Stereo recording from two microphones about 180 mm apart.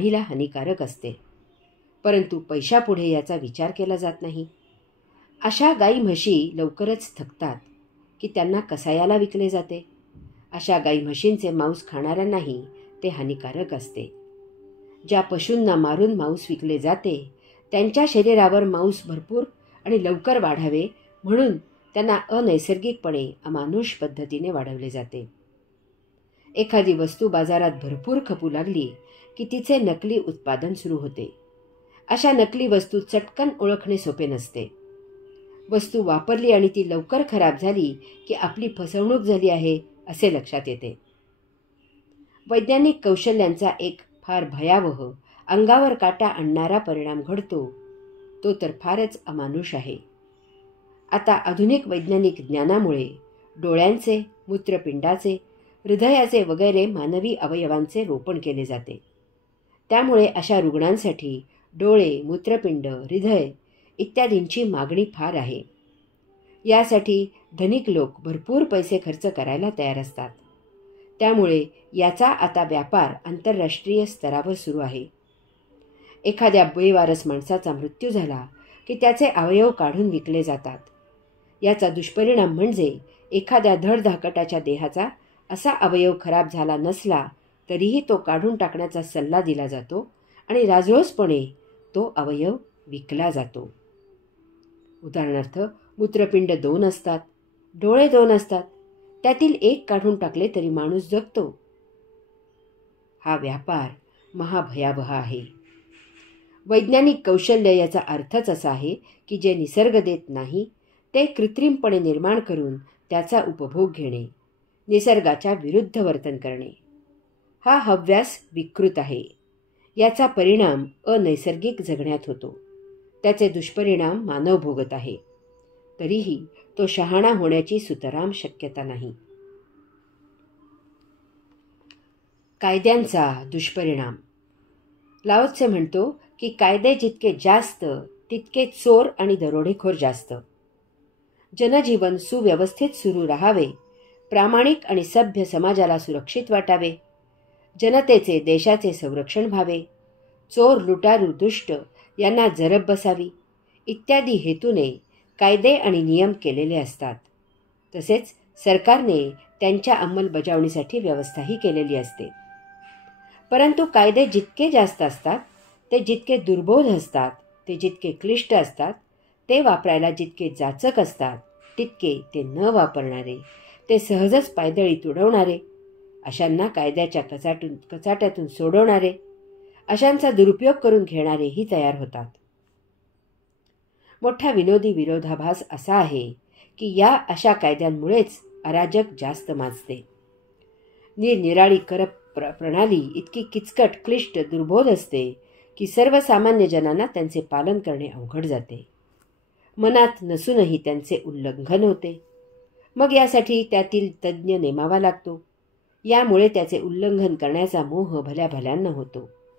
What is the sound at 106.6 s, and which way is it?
Speech, 45° left (ahead or behind).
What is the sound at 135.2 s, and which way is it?
A woman's voice, 45° left (ahead or behind).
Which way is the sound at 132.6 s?
45° left (ahead or behind).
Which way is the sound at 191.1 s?
45° left (ahead or behind).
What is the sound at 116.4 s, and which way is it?
A woman's voice, 50° left (ahead or behind).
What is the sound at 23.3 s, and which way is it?
A woman's voice, 45° left (ahead or behind).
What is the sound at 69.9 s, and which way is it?
Speech, 45° left (ahead or behind).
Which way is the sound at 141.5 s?
45° left (ahead or behind).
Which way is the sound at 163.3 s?
45° left (ahead or behind).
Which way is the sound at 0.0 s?
45° left (ahead or behind).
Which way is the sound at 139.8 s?
45° left (ahead or behind).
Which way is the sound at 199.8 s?
45° left (ahead or behind).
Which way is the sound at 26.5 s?
45° left (ahead or behind).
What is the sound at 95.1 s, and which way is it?
Speech, 45° left (ahead or behind).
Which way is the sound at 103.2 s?
45° left (ahead or behind).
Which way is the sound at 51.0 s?
45° left (ahead or behind).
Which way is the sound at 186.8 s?
45° left (ahead or behind).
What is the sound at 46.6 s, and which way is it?
Speech, 45° left (ahead or behind).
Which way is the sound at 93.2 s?
45° left (ahead or behind).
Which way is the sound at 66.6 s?
45° left (ahead or behind).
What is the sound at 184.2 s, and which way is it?
Speech, 45° left (ahead or behind).